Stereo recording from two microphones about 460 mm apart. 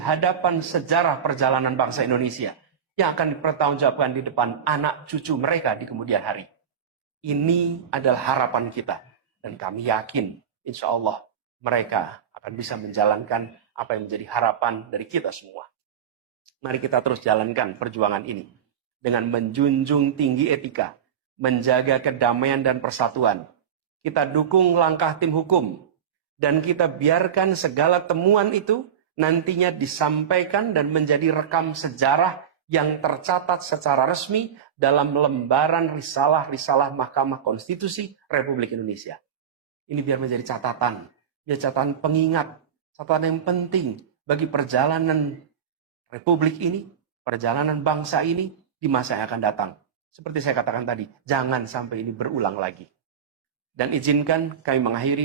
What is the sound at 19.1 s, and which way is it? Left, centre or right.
A man's voice, right.